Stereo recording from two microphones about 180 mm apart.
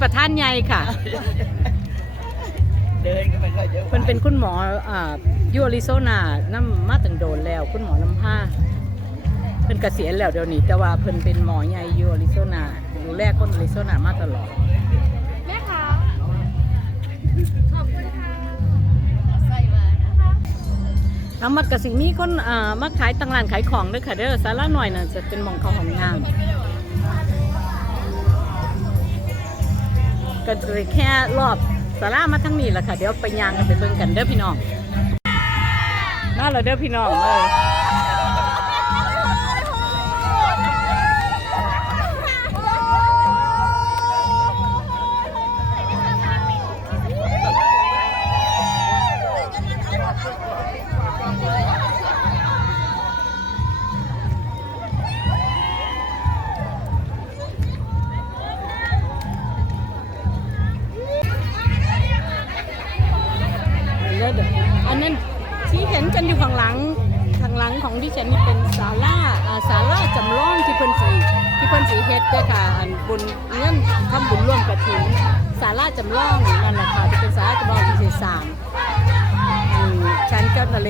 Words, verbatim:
ประธานใหญ่ค่ะเดินก็ไม่ค่อยเยอะเพิ่นเป็นคุณหมออ่าอยู่อาริโซนาน้ำมาตั้งโดนแล้วคุณหมอน้ำผ้าเพิ่นเกษียณแล้วเดี๋ยวนี้แต่ว่าเพิ่นเป็นหมอใหญ่อยู่อาริโซนาดูแลคนอาริโซนามาตลอดแม่คะขอบคุณค่ะใส่มานะคะน้ำมัดกระสิมีคนอ่ามาขายต่างร้านขายของด้วยค่ะเด้อศาลาหน่อยน่ะจะเป็นหม่องเขาของงามก็เลยแค่รอบศาลามาทั้งนี้แหละค่ะเดี๋ยวไปย่างกันไปเบิ่งกันเด้อพี่น้องมาแล้วเด้อพี่น้องเลยอันนั้นที่เห็นกันอยู่ข้างหลังข้างหลังของดิฉันนี่เป็นศาลาศาลาจำลองที่เพิ่นสีที่เพิ่นสีเฮ็ดเด้อค่ะอันบุญเงินทำบุญร่วมกฐินศาลาจำลองนั่นแหละค่ะที่เป็นศาลาจำลองที่สิสร้างฉันก็เลย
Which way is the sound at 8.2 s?
Centre (ahead or behind).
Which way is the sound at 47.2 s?
25° left (ahead or behind).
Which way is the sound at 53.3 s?
65° left (ahead or behind).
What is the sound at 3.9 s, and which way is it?
Speech, 10° left (ahead or behind).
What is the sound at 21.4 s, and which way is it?
Speech, 15° right (ahead or behind).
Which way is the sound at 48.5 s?
20° left (ahead or behind).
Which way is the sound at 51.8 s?
55° left (ahead or behind).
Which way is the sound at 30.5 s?
5° left (ahead or behind).